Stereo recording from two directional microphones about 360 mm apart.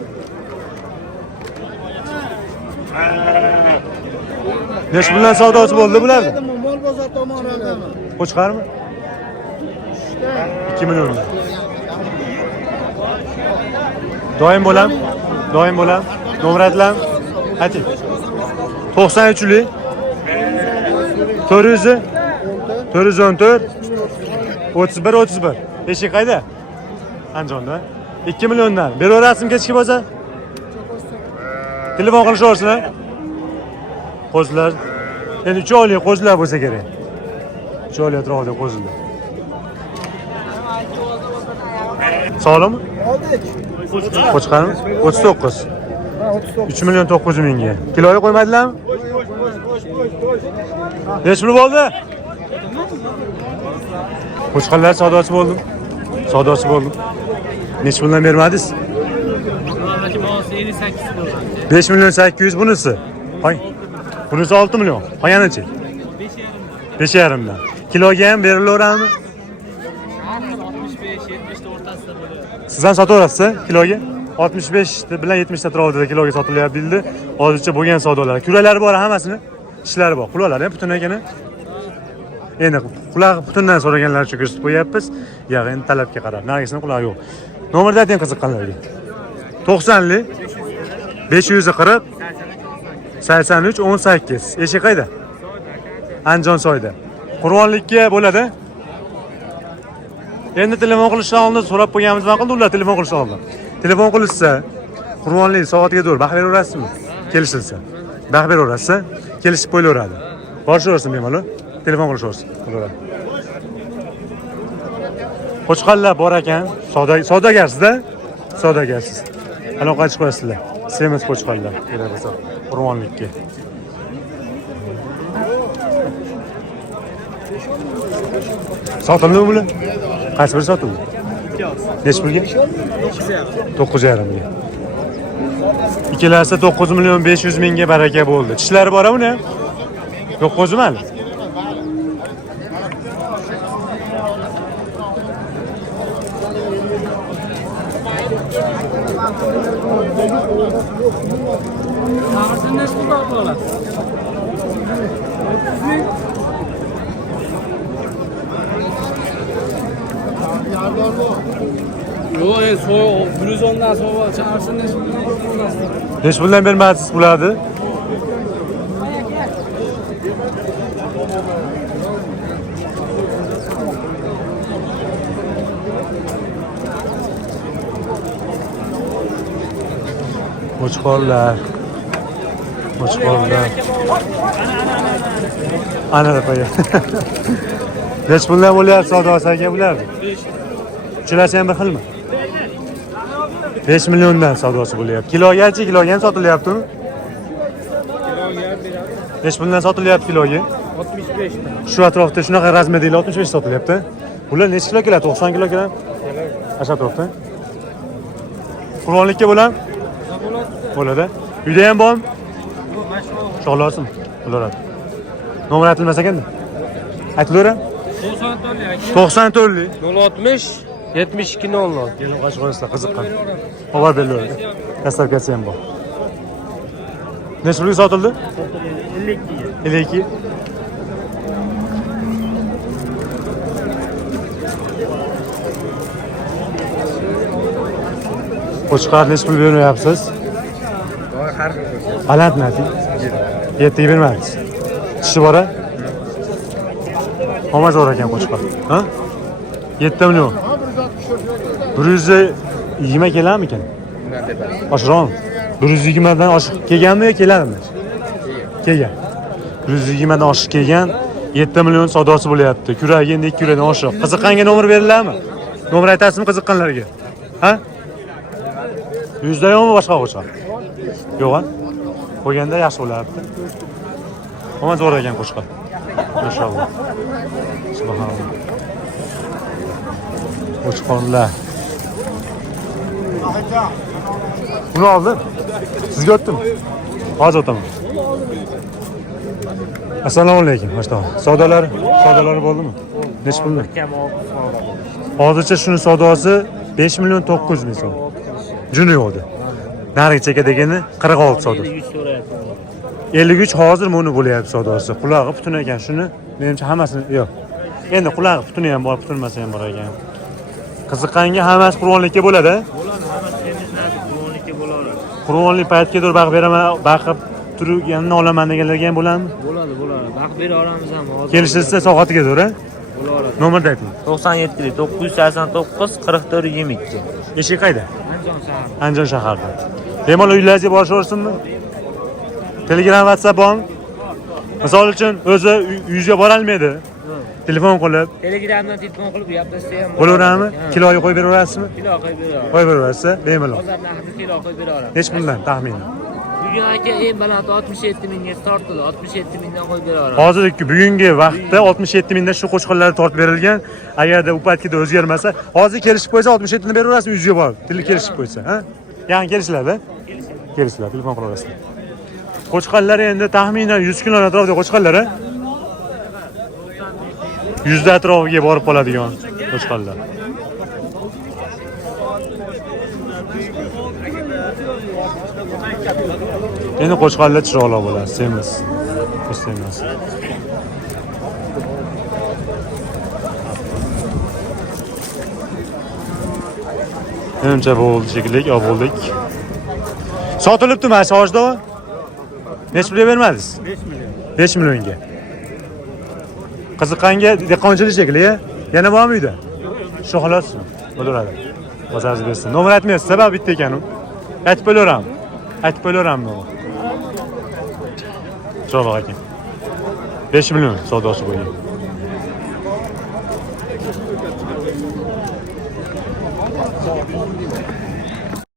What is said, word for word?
Neç bilan savdosi bo'ldi bular? Mol bozor tomonidanmi? Qo'chqarmi? ikki million. Doim bo'lam. Doim bo'lam. Nomeratlam. Ayting. to'qson uchlik to'rt yuz to'rt yuz o'n to'rt o'ttiz bir o'ttiz bir. Eshik qayda? Andijonda. ikki milliondan. Beraverasizmi kechki bo'lsa? Telefon qilishaversin. Qo'zlar. Endi uch oylik qo'zlar bo'lsa kerak. uch oylik atrofida qo'zlar. Sog'lommi? Qo'chqarmi? o'ttiz to'qqiz. uch million to'qqiz yuz mingga. Kiloga qo'ymadilarmi? Necha pul bo'ldi? Qo'chqarlar savdosi bo'ldi. Savdosi bo'ldi. Necha puldan bermadingiz? besh million sakkiz yuz bunisi. Qo'y. Bunisi olti million. Qo'yganichi? besh yarim dan. Kiloga ham berilaveradimi? oltmish besh yetmish ta o'rtasida bo'ladi. Siz ham sotaverasiz, kiloga? oltmish besh bilan yetmish ta atrofida kiloga sotilyapti bildi. Hozircha bo'lgan savdolar. Kuralari bor hammasini. Ishlari bor. Quloqlari ham butun ekani. Endi quloq butundan so'raganlar uchun ko'rsatib qo'yapmiz. Ya'ni talabga qarab. Nagisini quloqi yo'q. Nomerni ayting qiziqqanlarga. to'qsonlik besh yuz qirq sakson uch o'n sakkiz. Eshik qayda? Andijon soyda. Qur'onlikka bo'ladi. Endi telefon qilishdan oldin so'rab qo'yganimiz ma'qulda ular telefon qilishdan oldin. Telefon qilishsa, Qur'onlik soatiga to'g'ri baxt beraverasizmi? Kelishilsa. Baxt beraverasiz, kelishib qo'yilaveradi. Borishaversin bemalol. Telefon qilishaversin. Qilaveradi. Qo'chqarlar bor ekan, savdo savdogarsizda, savdogarsiz. Aloqa chiqib qo'yasizlar. Semiz qo'chqarlar keladi Qur'onlikka. Sotildimi bular? Qaysi biri sotildi? Necha pulga? to'qqiz yarim ming. Ikkalasi to'qqiz million besh yuz mingga baraka bo'ldi. Tishlari bor buni? Yo'q qo'zimali. Yo'q, e, so'y bir yuz o'n dan so'y chiqarsin necha puldan? Necha puldan bermadingiz bularni? Qo'chqorlar. Qo'chqorlar. Ana da qo'ya. Necha puldan bo'lyapti savdosi aka bularni? Uchalasi ham bir xilmi? besh milliondan savdosi bo'lyapti. Kilogachi, kiloga ham sotilyaptimi? Kiloga ham beradi. Necha puldan sotilyapti kiloga? oltmish besh dan. Shu atrofda shunaqa razmerdagi oltmish besh sotilyapti. Bular necha kilo keladi? to'qson kilo keladi? Asha atrofda. Qur'onlikka bo'lam? Bo'ladi. Uyda ham bormi? Yo'q, mashina. Sho'lasin. Bo'ladi. Nomer aytilmas ekanda? Aytilaver. to'qson to'rtlik. nol oltmish yetmish ikki nol nol. Yeni qo'shqo'yasizlar qiziqqan. Xabar berilaveradi. Dastavkasi ham bor. Ne soruyu satıldı? elli iki. elli iki. Qo'chqor nechi pul beryapsiz? Baland nati? yettiga bermadingiz. Tishi bor-a? Qancha bor ekan qo'chqor? Ha? yetti million. bir yuz yigirma keladimikan? Oshroq. bir yuz yigirma dan oshiq kelganmi yo keladimi? Kelgan. bir yuz yigirma dan oshiq kelgan, yetti million savdosi bo'lyapti. Kuragi endi ikki yuradan oshiq. Qiziqqanga nomer beriladimi? Nomer aytasizmi qiziqqanlarga? Ha? yuzda yo'qmi boshqa qo'chqor? Yo'q-a? Qo'yganda yaxshi bo'lardi. Qancha bor ekan qo'chqor? Mashalloh. Subhanalloh. Qo'chqorlar. Buni oldim. Sizga o'tdim. Hozir o'taman. Assalomu alaykum. Mashtoq. Savdolar, savdolar bo'ldimi? Nech pulmi? Hozircha shuni savdosi besh million to'qqiz yuz ming so'm. Juni yo'qdi. Narigi chekadagini qirq olti savdo. ellik uch hozir buni bo'lyapti savdosi. Qulog'i butun ekan shuni. Menimcha hammasini yo'q. Endi qulog'i butuni ham bor, butunmasa ham bor ekan. Qiziqqanga hammasi qurbonlikka bo'ladi. Bo'ladi, hammasi endi qurbonlikka bo'ladi. Qurbonlik paytga to'g'ri baqib beraman, baqib turganini olaman deganlarga ham bo'ladimi? Bo'ladi, bo'ladi. Baqib bera olamiz ham hozir. Kelishilsa soatiga to'g'ri? Bo'ladi. Nomerni ayting. to'qson yetti to'qqiz yuz sakson to'qqiz qirq to'rt yigirma ikki. Eshik qayda? Andijon shahar. Andijon shaharda. Bemalol uylaringizga borishaversinmi? Telegram, WhatsApp bormi? Misol uchun o'zi uyga bora olmaydi. Telefon qilib, Telegramdan telefon qilib gaplashsa ham bo'laveradimi? Kiloga qo'yib beraverasizmi? Kilo qo'yib beraveramiz. Qo'yib beraverasiz, bemalol. Hozir narxni kilo qo'yib beraveramiz. Nech puldan taxminan? Bugun aka eng baland oltmish yetti mingga tortildi. oltmish yetti mingdan qo'yib beraveramiz. Hozirgi bugungi vaqtda oltmish yetti mingdan shu qo'chqorlar tortib berilgan. Agarda u paytda o'zgarmasa, hozir kelishib qo'ysa oltmish yetti ni beraverasiz, uyga borib. Til kelishib qo'ysa, ha? Ya'ni kelishiladi. Kelishiladi, telefon qilaverasizlar. Qo'chqorlar endi taxminan yuz kilo atrofida qo'chqorlar, ha? yuzda atrofiga borib qoladigan qo'chqorlar. Endi qo'chqorlar chiroqli bo'ladi, semiz. Semiz. Menimcha bo'ldi shekilli, olib bo'ldik. Sotilibdimi ashojda? Nech pulga bermadingiz? besh million. besh millionga. Qiziqqanga dehqonchilik shekli, yana bormi uyda? Shu xolosmi? Bo'laveradi. Bozorsiz bersin. Nomer aytmaysiz, sababi bitta ekan u. Aytib qo'yaveram. Aytib qo'yaveram nomer. Chiroq ekan. besh million savdosi bo'lgan.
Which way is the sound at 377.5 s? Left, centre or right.
Centre.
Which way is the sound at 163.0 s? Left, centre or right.
Centre.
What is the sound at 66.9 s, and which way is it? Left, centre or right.
A man's voice, centre.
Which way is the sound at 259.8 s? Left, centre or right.
Centre.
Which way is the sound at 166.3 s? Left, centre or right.
Centre.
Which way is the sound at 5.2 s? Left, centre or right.
Centre.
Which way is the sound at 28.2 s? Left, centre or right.
Centre.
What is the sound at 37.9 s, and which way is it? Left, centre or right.
A man's voice, centre.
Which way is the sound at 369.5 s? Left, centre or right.
Left.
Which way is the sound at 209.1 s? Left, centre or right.
Centre.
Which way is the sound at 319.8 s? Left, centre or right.
Left.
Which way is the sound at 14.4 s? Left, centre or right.
Centre.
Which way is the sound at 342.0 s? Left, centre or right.
Left.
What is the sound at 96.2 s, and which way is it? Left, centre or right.
Speech, centre.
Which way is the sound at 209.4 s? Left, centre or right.
Centre.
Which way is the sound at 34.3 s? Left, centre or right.
Centre.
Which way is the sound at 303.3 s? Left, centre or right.
Centre.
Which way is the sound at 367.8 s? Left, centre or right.
Centre.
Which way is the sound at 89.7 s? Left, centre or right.
Centre.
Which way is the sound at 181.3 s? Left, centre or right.
Centre.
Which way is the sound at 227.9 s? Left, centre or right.
Centre.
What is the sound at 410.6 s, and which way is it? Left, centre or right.
Speech, centre.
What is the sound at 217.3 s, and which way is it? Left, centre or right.
A man's voice, centre.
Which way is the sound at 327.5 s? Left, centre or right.
Centre.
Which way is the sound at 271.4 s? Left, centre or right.
Centre.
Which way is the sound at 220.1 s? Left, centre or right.
Left.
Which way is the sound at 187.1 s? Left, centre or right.
Left.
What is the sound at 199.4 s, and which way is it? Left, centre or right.
A man's voice, centre.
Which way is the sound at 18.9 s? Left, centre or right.
Centre.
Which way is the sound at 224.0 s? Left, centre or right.
Centre.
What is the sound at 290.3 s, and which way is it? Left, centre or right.
A man's voice, centre.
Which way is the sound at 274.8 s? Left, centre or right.
Centre.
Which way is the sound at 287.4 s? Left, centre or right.
Centre.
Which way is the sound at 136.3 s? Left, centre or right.
Centre.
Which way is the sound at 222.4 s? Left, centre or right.
Centre.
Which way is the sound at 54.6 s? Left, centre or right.
Centre.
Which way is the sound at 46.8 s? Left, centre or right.
Centre.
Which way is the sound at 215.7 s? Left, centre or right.
Centre.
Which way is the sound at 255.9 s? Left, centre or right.
Centre.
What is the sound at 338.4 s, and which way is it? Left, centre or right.
A man's voice, left.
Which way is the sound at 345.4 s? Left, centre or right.
Centre.